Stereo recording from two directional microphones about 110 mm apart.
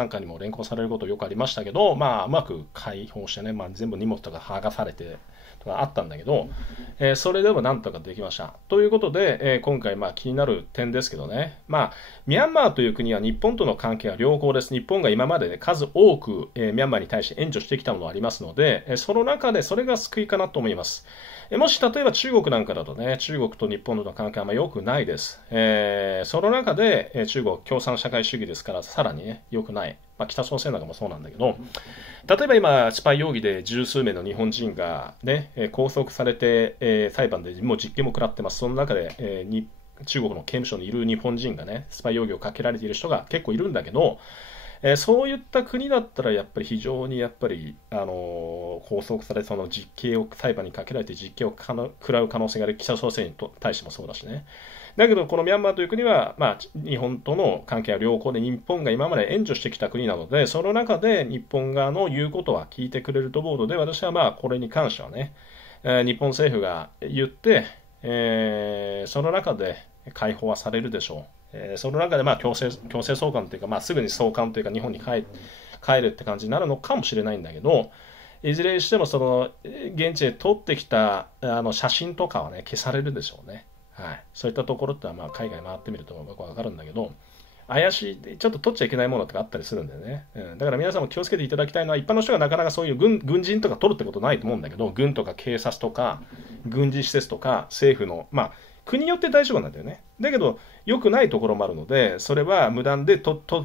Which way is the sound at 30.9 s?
5° left (ahead or behind).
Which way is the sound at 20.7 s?
15° left (ahead or behind).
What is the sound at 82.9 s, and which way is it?
Speech, 15° left (ahead or behind).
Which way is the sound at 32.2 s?
10° right (ahead or behind).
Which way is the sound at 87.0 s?
20° left (ahead or behind).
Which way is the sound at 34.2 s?
20° left (ahead or behind).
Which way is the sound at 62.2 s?
20° left (ahead or behind).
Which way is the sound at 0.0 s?
5° left (ahead or behind).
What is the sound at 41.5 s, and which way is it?
Speech, 25° left (ahead or behind).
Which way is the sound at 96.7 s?
25° left (ahead or behind).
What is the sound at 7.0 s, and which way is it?
Speech, 25° left (ahead or behind).